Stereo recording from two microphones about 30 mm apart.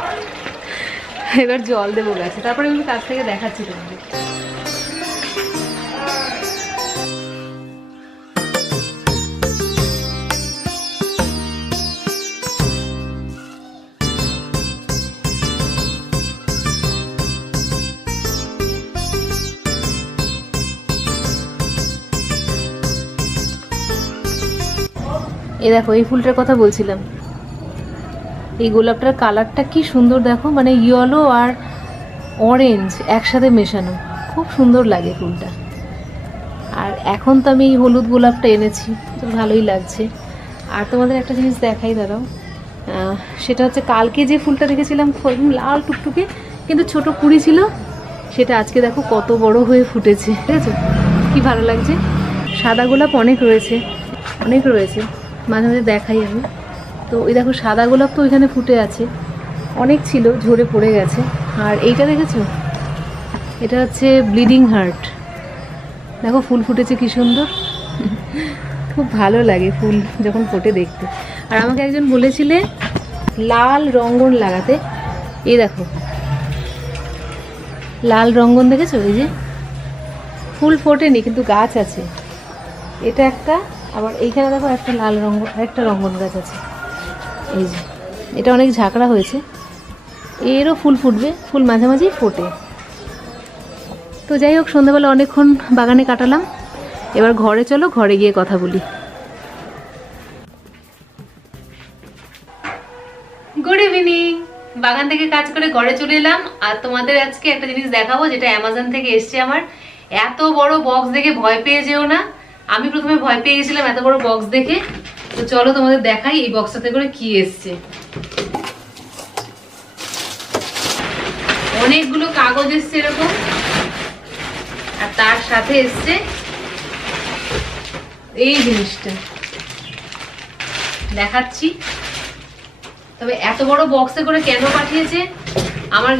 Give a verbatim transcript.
এবার জল দেবো গাছে, তারপরে আমি কাছ থেকে দেখাচ্ছি তোমাদের। এই দেখো এই ফুলটার কথা বলছিলাম, এই গোলাপটার কালারটা কি সুন্দর দেখো, মানে ইয়েলো আর অরেঞ্জ একসাথে মেশানো, খুব সুন্দর লাগে ফুলটা। আর এখন তো আমি এই হলুদ গোলাপটা এনেছি, তো ভালোই লাগছে। আর তোমাদের একটা জিনিস দেখাই দাঁড়াও, সেটা হচ্ছে কালকে যে ফুলটা দেখেছিলাম লাল টুকটুকে কিন্তু ছোট কুড়ি ছিল, সেটা আজকে দেখো কত বড় হয়ে ফুটেছে, ঠিক আছে? কি ভালো লাগছে। সাদা গোলাপ অনেক রয়েছে, অনেক রয়েছে, মাঝে মাঝে দেখাই আমি। তো ওই দেখো সাদা গোলাপ তো ওইখানে ফুটে আছে, অনেক ছিল ঝরে পড়ে গেছে। আর এইটা দেখেছো, এটা হচ্ছে ব্লিডিং হার্ট, দেখো ফুল ফুটেছে কি সুন্দর, খুব ভালো লাগে ফুল যখন ফোটে দেখতে। আর আমাকে একজন বলেছিলে লাল রঙ্গন লাগাতে, এই দেখো লাল রঙ্গন দেখেছো, এই যে ফুল ফোটেনি কিন্তু গাছ আছে, এটা একটা। আবার এইখানে দেখো একটা লাল রঙ্গন, একটা রঙ্গন গাছ আছে, এই যে এটা অনেক ঝাঁকড়া হয়েছে, এরও ফুল ফুটবে, ফুল মাঝে মাঝেই ফোটে। তো যাই হোক, সন্ধ্যাবেলা অনেকক্ষণ বাগানে কাটালাম, এবার ঘরে চলো, ঘরে গিয়ে কথা বলি। গুড ইভিনিং, বাগান থেকে কাজ করে ঘরে চলে এলাম। আর তোমাদের আজকে একটা জিনিস দেখাবো যেটা অ্যামাজন থেকে এসছে আমার। এত বড় বক্স দেখে ভয় পেয়ে যেও না, আমি প্রথমে ভয় পেয়ে গেছিলাম এত বড় বক্স দেখে। তো চলো তোমাদের দেখাই এই বক্সটাতে করে কি এসছে। অনেকগুলো কাগজ এসছে এরকম, আর তার সাথে এসছে এই জিনিসটা, দেখাচ্ছি। তবে এত বড় বক্সে করে কেন পাঠিয়েছে আমার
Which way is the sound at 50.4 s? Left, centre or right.
Centre.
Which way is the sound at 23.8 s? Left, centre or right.
Centre.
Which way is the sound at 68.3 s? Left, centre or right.
Right.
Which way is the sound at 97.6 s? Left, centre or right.
Centre.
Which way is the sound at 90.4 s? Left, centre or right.
Right.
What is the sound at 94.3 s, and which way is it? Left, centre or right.
Speech, right.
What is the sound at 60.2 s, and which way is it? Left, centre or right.
Speech, centre.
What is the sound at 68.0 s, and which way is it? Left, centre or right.
Speech, right.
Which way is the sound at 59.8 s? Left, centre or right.
Right.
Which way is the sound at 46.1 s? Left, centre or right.
Right.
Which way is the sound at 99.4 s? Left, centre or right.
Centre.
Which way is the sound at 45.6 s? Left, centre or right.
Centre.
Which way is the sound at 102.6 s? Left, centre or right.
Right.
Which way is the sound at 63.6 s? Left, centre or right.
Right.